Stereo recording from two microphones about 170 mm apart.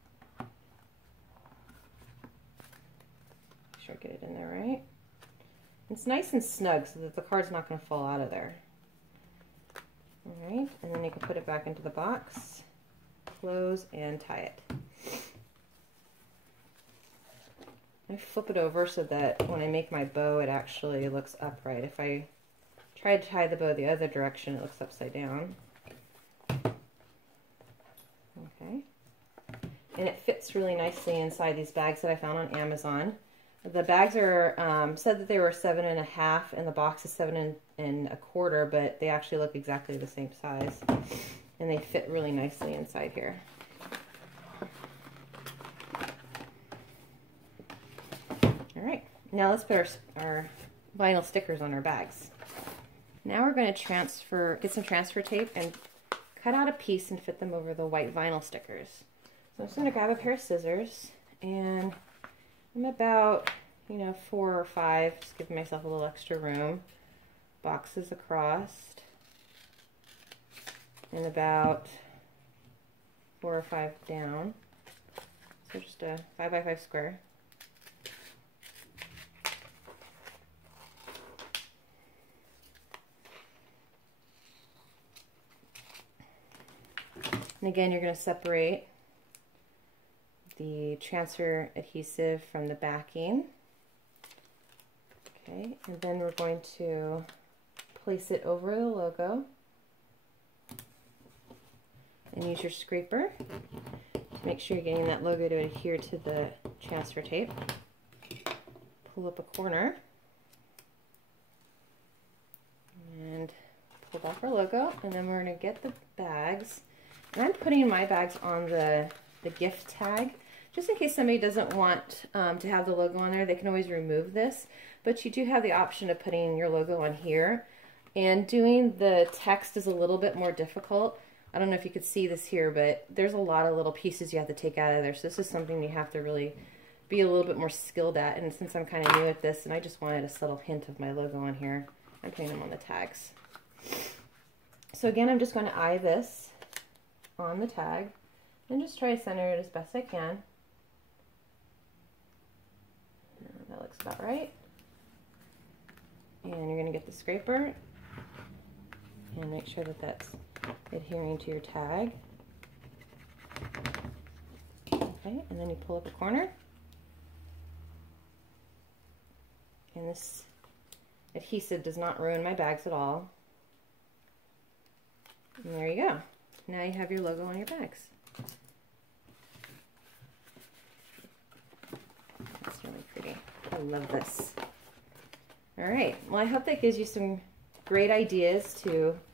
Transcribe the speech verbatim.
Make sure I get it in there right. It's nice and snug so that the card's not going to fall out of there. Alright, and then you can put it back into the box, close, and tie it. I flip it over so that when I make my bow it actually looks upright. If I try to tie the bow the other direction, it looks upside down. Okay. And it fits really nicely inside these bags that I found on Amazon. The bags are um, said that they were seven and a half, and the box is seven and, and a quarter, but they actually look exactly the same size, and they fit really nicely inside here. All right, now let's put our, our vinyl stickers on our bags. Now we're going to transfer, get some transfer tape and cut out a piece and fit them over the white vinyl stickers. So I'm just going to grab a pair of scissors, and I'm about, you know, four or five, just giving myself a little extra room. Boxes across, and about four or five down. So just a five by five square. And again, you're going to separate the transfer adhesive from the backing. Okay, and then we're going to place it over the logo and use your scraper to make sure you're getting that logo to adhere to the transfer tape. Pull up a corner and pull back our logo, and then we're going to get the bags. And I'm putting my bags on the, the gift tag. Just in case somebody doesn't want um, to have the logo on there, they can always remove this. But you do have the option of putting your logo on here. And doing the text is a little bit more difficult. I don't know if you could see this here, but there's a lot of little pieces you have to take out of there. So this is something you have to really be a little bit more skilled at. And since I'm kind of new at this, and I just wanted a subtle hint of my logo on here, I'm putting them on the tags. So again, I'm just going to eye this on the tag and just try to center it as best I can. That looks about right. And you're going to get the scraper and make sure that that's adhering to your tag. Okay, and then you pull up a corner. And this adhesive does not ruin my bags at all. And there you go. Now you have your logo on your bags. That's really pretty. I love this. All right, well, I hope that gives you some great ideas to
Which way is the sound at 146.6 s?
Centre (ahead or behind).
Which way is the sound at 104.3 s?
40° right (ahead or behind).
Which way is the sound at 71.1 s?
45° right (ahead or behind).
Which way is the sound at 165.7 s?
40° right (ahead or behind).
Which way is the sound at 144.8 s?
40° right (ahead or behind).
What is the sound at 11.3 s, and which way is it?
Speech, 40° right (ahead or behind).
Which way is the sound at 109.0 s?
40° right (ahead or behind).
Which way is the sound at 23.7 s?
40° right (ahead or behind).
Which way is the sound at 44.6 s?
Centre (ahead or behind).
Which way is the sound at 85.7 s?
5° right (ahead or behind).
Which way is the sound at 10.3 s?
35° right (ahead or behind).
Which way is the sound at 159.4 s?
35° right (ahead or behind).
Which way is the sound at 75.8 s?
45° right (ahead or behind).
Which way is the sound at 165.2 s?
40° right (ahead or behind).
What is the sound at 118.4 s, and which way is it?
Speech, 45° right (ahead or behind).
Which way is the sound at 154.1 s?
20° right (ahead or behind).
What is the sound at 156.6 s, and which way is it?
Speech, 45° right (ahead or behind).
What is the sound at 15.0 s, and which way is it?
Sniff, 40° right (ahead or behind).